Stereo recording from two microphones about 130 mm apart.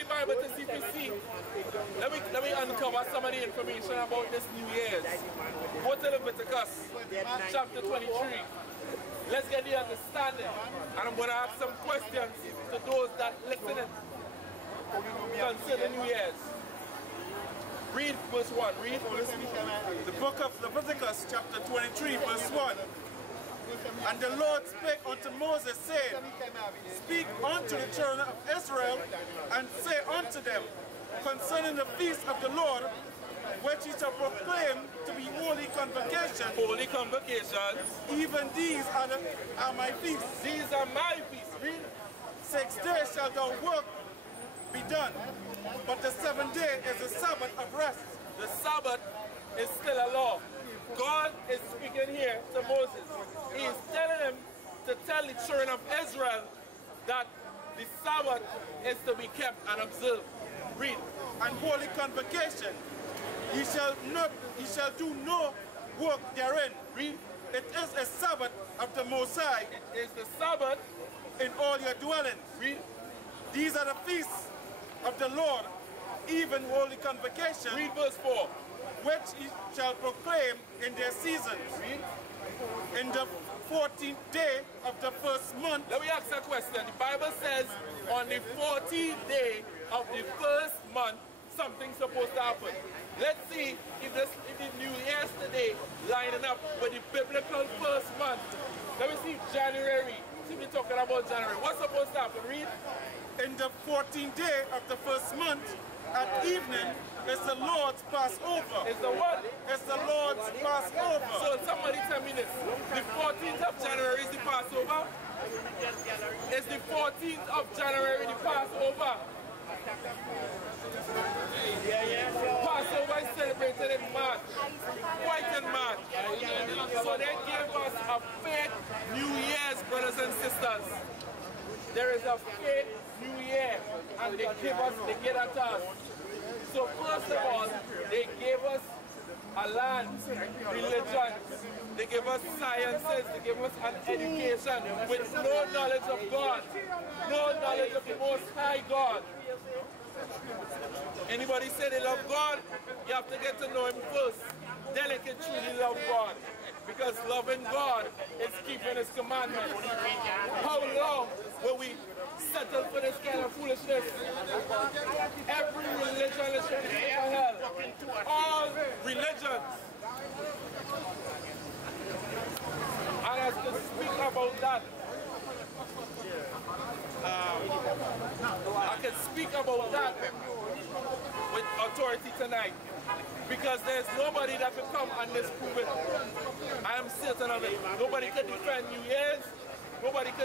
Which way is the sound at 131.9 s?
10° left (ahead or behind).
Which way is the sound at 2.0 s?
5° left (ahead or behind).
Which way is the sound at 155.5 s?
15° left (ahead or behind).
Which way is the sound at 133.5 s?
10° left (ahead or behind).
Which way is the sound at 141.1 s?
10° left (ahead or behind).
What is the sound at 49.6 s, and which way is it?
A man's voice, 10° left (ahead or behind).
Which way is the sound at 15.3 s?
10° left (ahead or behind).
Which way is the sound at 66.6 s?
5° left (ahead or behind).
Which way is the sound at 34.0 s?
20° left (ahead or behind).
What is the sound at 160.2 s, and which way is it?
Speech, 30° left (ahead or behind).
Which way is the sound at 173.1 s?
10° left (ahead or behind).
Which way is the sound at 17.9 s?
10° left (ahead or behind).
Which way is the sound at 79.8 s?
5° left (ahead or behind).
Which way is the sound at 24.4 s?
5° left (ahead or behind).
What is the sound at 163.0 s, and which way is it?
Speech, 10° left (ahead or behind).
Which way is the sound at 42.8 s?
10° left (ahead or behind).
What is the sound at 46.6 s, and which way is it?
Speech, 10° left (ahead or behind).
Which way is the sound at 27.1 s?
5° left (ahead or behind).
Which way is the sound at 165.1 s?
15° left (ahead or behind).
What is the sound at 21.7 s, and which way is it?
Speech, 5° left (ahead or behind).